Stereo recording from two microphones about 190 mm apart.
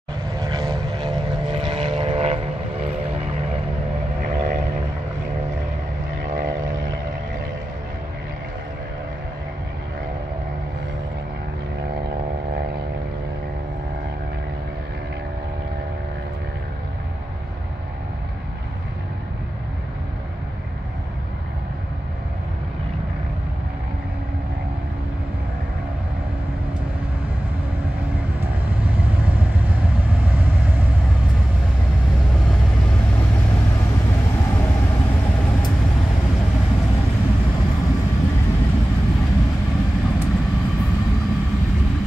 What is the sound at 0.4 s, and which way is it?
Vehicle, 20° right (ahead or behind).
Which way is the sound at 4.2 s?
40° right (ahead or behind).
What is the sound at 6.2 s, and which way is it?
Vehicle, 45° right (ahead or behind).